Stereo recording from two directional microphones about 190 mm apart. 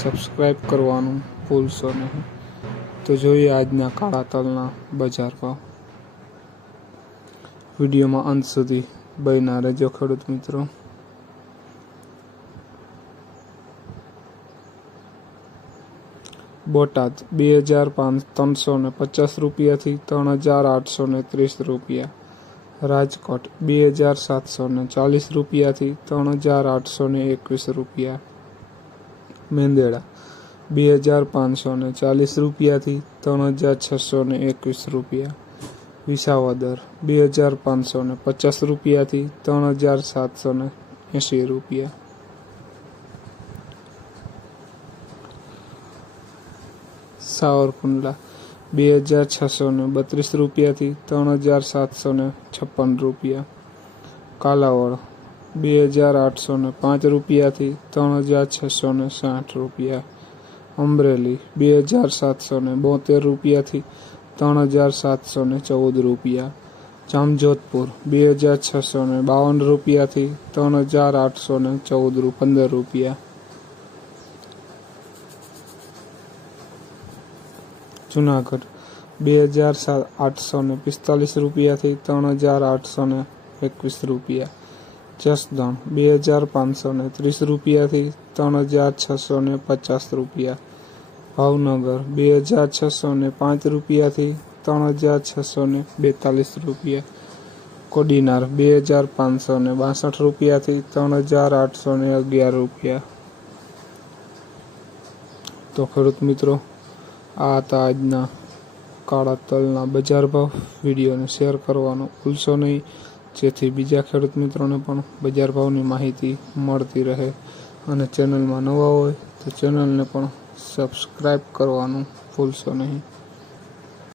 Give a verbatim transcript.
Subscribe કરવાનું ભૂલશો નહીં। તો જોઈએ આજના કાળા તલના બજાર ભાવ। વિડીયોમાં અંત સુધી બન્યા રહેજો ખેડૂત મિત્રો। બોટાદ બે હજાર પાંચ ત્રણસો ને પચાસ રૂપિયાથી ત્રણ હજાર આઠસો ને ત્રીસ રૂપિયા। રાજકોટ બે હજાર સાતસો ને ચાલીસ રૂપિયાથી ત્રણ હજાર આઠસો ને એકવીસ રૂપિયા। મેંદેડા બે હજાર પાંચસો ને ચાલીસ રૂપિયાથી ત્રણ હજાર છસો ને એકવીસ રૂપિયા। વિસાવદર બે હજાર પાંચસો ને પચાસ રૂપિયાથી ત્રણ હજાર સાતસો ને એંશી રૂપિયા। સાવરકુંડલા બે હજાર છસો ને બત્રીસ રૂપિયાથી ત્રણ હજાર સાતસો ને છપ્પન રૂપિયા। કાલાવડ બે હજાર આઠસો ને પાંચ રૂપિયાથી ત્રણ હજાર છસો ને સાઠ રૂપિયા। અમરેલી બે હજાર સાતસો ને બોતેર રૂપિયાથી ત્રણ હજાર સાતસો ને ચૌદ રૂપિયા। જામજોધપુર બે હજાર છસો ને બાવન રૂપિયાથી ત્રણ હજાર આઠસો ને ચૌદ પંદર રૂપિયા। જુનાગઢ બે હજાર આઠસો ને પિસ્તાલીસ રૂપિયાથી ત્રણ હજાર આઠસો ને એકવીસ રૂપિયા। જસદણ બે હજાર પાંચસો ને ત્રીસ રૂપિયાથી ત્રણ હજાર છસો ને પચાસ રૂપિયા। ભાવનગર બે હજાર છસો ને પાંચ રૂપિયાથી ત્રણ હજાર છસો ને બેતાલીસ રૂપિયા। કોડીનાર બે હજાર પાંચસો ને બાસઠ રૂપિયાથી ત્રણ હજાર આઠસો ને અગિયાર રૂપિયા। તો ખેડૂત મિત્રો, આ હતા આજના કાળા તલના બજાર ભાવ। વિડીયોને શેર કરવાનું ભૂલશો નહીં, જેથી બીજા ખેડૂત મિત્રોને પણ બજાર ભાવની માહિતી મળતી રહે। અને ચેનલમાં નવા હોય તો ચેનલને પણ સબસ્ક્રાઈબ કરવાનું ભૂલશો નહીં।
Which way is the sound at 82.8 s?
20° left (ahead or behind).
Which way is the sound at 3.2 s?
30° left (ahead or behind).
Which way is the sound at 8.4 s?
20° left (ahead or behind).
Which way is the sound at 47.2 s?
25° left (ahead or behind).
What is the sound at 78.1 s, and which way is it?
Speech, 20° left (ahead or behind).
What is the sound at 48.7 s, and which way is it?
Speech, 25° left (ahead or behind).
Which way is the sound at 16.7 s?
25° left (ahead or behind).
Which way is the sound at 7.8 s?
20° left (ahead or behind).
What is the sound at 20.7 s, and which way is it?
Speech, 25° left (ahead or behind).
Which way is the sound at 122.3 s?
20° left (ahead or behind).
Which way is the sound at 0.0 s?
35° left (ahead or behind).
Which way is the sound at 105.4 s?
25° left (ahead or behind).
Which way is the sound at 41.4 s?
25° left (ahead or behind).